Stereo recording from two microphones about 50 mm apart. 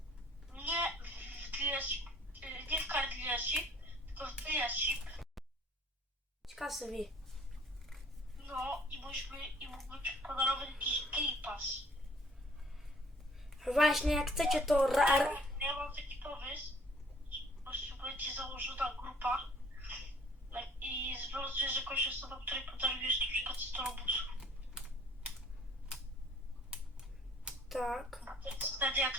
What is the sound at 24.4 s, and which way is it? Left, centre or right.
Typing, centre.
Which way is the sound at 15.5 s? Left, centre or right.
Right.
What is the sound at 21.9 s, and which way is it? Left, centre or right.
Radio, right.